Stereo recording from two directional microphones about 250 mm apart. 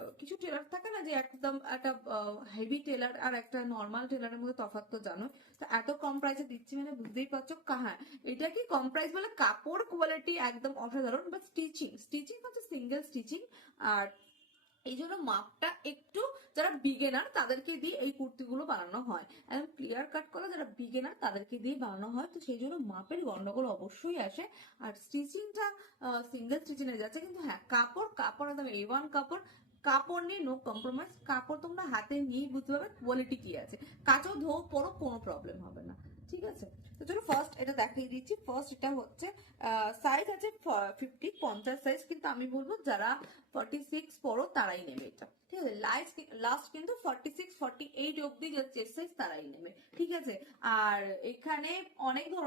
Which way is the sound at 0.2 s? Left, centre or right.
Centre.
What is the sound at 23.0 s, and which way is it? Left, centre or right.
Speech, right.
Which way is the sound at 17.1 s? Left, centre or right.
Centre.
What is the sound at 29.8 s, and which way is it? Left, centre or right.
Speech, centre.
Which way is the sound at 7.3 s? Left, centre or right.
Right.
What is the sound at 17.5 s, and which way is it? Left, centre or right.
Speech, centre.